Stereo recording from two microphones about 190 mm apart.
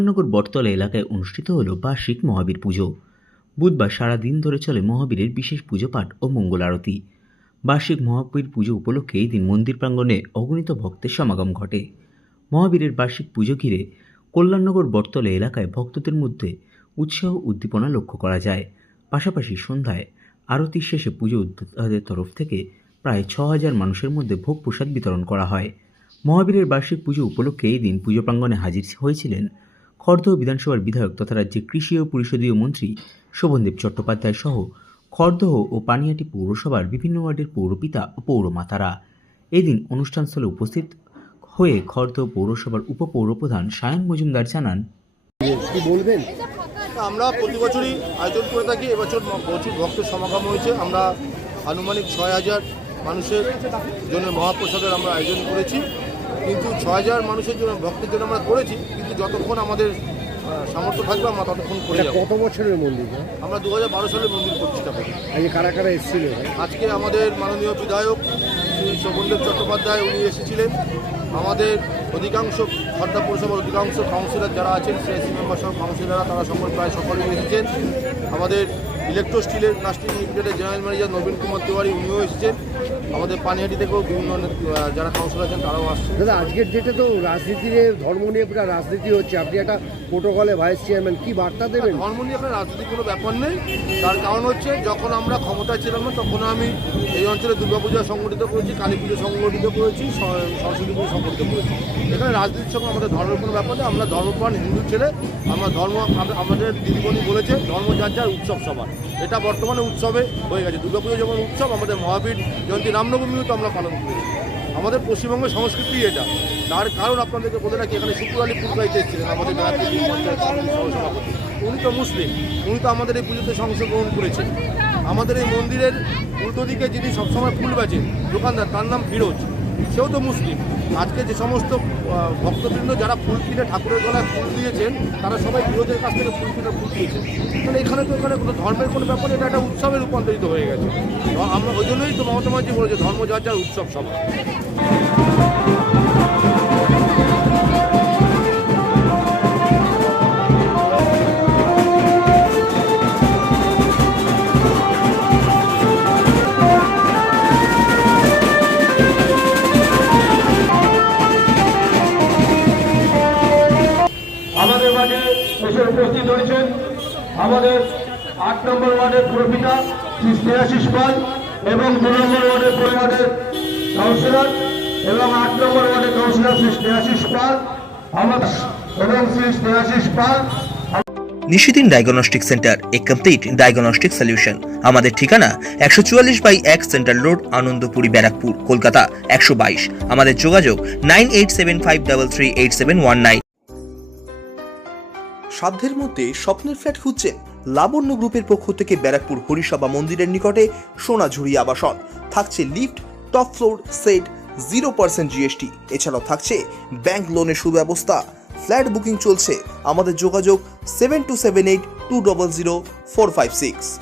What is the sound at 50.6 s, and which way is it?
Speech, 5° right (ahead or behind).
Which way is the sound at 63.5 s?
5° right (ahead or behind).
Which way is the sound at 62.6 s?
65° right (ahead or behind).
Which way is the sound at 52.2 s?
Centre (ahead or behind).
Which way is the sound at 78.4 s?
Centre (ahead or behind).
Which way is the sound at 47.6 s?
Centre (ahead or behind).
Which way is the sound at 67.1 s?
5° right (ahead or behind).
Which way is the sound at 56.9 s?
5° right (ahead or behind).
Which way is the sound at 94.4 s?
5° right (ahead or behind).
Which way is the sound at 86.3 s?
60° right (ahead or behind).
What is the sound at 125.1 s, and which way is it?
Speech, 5° right (ahead or behind).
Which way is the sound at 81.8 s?
5° right (ahead or behind).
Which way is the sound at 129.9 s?
10° right (ahead or behind).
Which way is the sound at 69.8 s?
5° right (ahead or behind).